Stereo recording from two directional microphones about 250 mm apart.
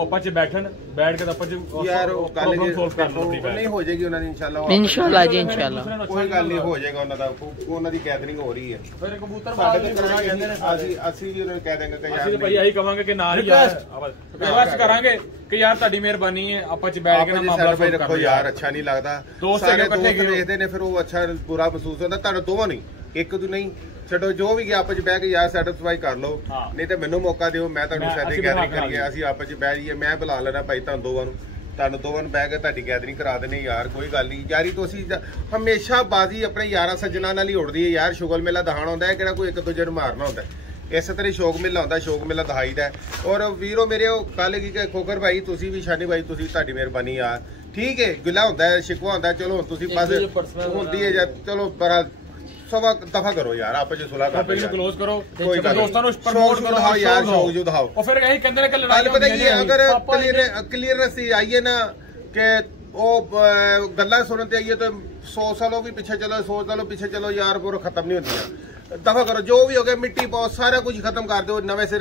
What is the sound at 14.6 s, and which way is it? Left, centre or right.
A man's voice, centre.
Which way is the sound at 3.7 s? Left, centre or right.
Centre.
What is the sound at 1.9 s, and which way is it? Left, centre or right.
Speech, centre.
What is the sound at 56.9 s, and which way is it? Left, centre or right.
Speech, centre.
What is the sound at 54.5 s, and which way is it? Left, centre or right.
Speech, centre.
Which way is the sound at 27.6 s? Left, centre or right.
Centre.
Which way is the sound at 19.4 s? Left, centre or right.
Centre.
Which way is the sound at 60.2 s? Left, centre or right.
Centre.